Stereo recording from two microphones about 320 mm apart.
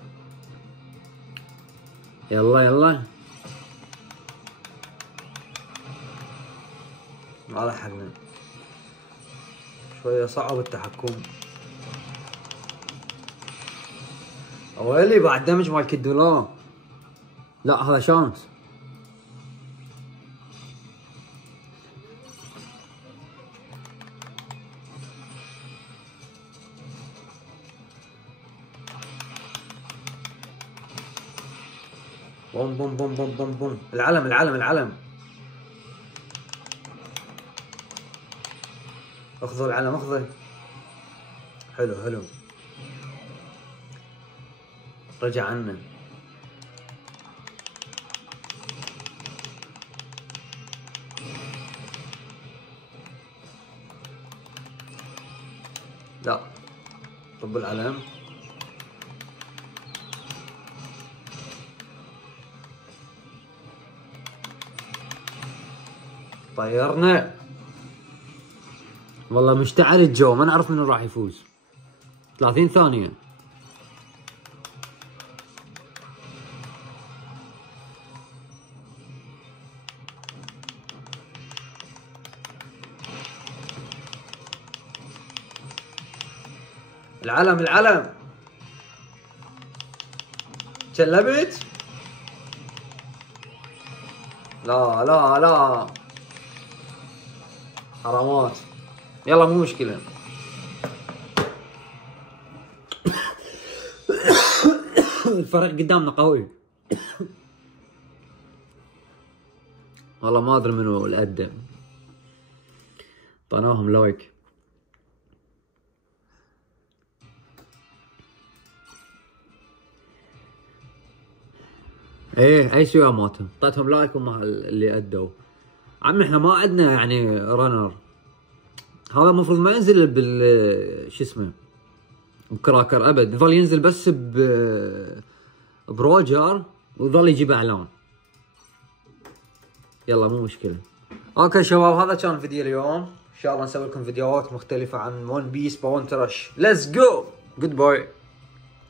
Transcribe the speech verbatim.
يلا يلا ما لحقنا، شوية صعب التحكم. ويلي بعد دمج مال كدولا. لا هذا شانس. بوم بوم بوم بوم بوم بوم. العلم العلم العلم. اخذوا العلم اخذوا. حلو حلو. رجع عنا. لا طب العلم. طيرنا. والله مشتعل الجو، ما نعرف منو راح يفوز. ثلاثين ثانية. العلم العلم. شلبت؟ لا لا لا حرامات. يلا مو مشكلة. الفرق قدامنا قوي. والله ما ادري منو الأدى. طناهم لايك. ايه اي سوى ماتهم، اعطيتهم لايك ومع اللي ادوا. عمي احنا ما عندنا يعني رنر، هذا المفروض ما ينزل بال شو اسمه بكراكر ابد، يظل ينزل بس ب بروجر ويظل يجيب اعلان. يلا مو مشكله. اوكي شباب، هذا كان فيديو اليوم، ان شاء الله نسوي لكم فيديوهات مختلفه عن ون بيس بونترش. ليتس جو، جود باي.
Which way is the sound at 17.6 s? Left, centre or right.
Centre.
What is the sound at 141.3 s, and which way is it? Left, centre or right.
Speech, centre.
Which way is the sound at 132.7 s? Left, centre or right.
Centre.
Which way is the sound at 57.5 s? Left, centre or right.
Centre.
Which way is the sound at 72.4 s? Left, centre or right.
Centre.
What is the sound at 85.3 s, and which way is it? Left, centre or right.
Music, centre.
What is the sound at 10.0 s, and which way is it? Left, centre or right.
Speech, centre.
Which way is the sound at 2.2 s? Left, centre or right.
Centre.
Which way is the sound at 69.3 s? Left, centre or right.
Centre.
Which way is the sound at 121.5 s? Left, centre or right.
Right.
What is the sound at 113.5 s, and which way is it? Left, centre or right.
Speech, right.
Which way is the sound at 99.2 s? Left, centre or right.
Centre.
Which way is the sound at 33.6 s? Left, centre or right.
Centre.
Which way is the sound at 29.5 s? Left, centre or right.
Centre.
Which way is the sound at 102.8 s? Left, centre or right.
Right.